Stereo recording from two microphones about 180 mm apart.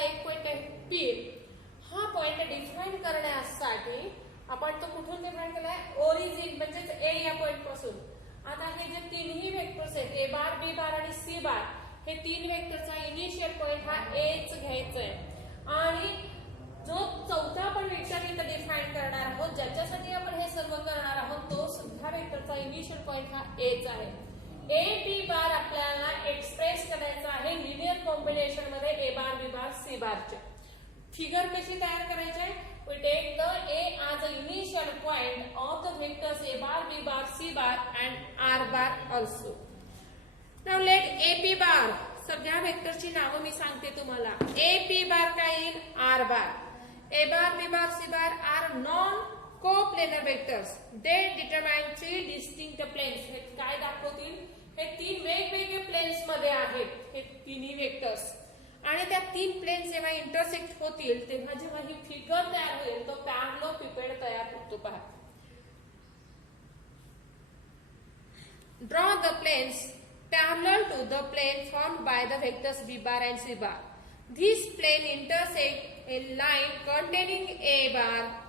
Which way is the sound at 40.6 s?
45° left (ahead or behind).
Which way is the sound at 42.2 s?
50° left (ahead or behind).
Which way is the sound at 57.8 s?
35° left (ahead or behind).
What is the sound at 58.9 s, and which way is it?
A woman's voice, 40° left (ahead or behind).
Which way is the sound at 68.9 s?
45° left (ahead or behind).